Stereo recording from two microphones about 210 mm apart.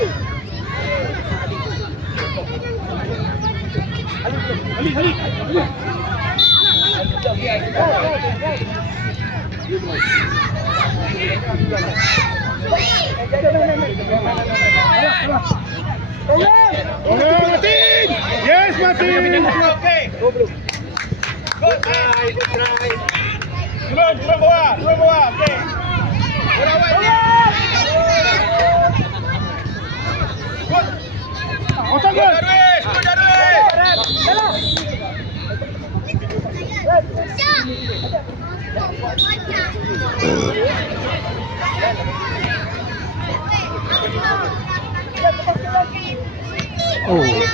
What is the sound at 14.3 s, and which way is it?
Speech, 55° right (ahead or behind).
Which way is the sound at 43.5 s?
50° right (ahead or behind).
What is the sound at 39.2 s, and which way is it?
Speech, 50° right (ahead or behind).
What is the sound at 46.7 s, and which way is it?
Children playing, 55° right (ahead or behind).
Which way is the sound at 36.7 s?
50° right (ahead or behind).